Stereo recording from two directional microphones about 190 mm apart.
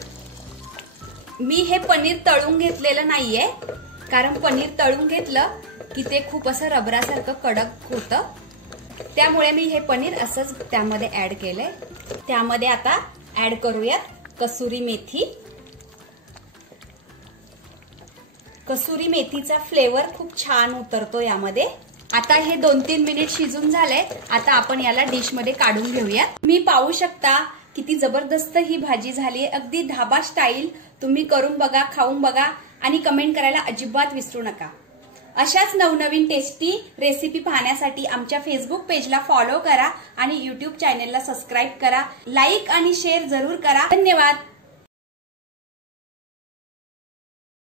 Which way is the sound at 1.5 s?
45° right (ahead or behind).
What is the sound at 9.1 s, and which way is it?
A woman's voice, 50° right (ahead or behind).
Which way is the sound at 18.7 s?
40° right (ahead or behind).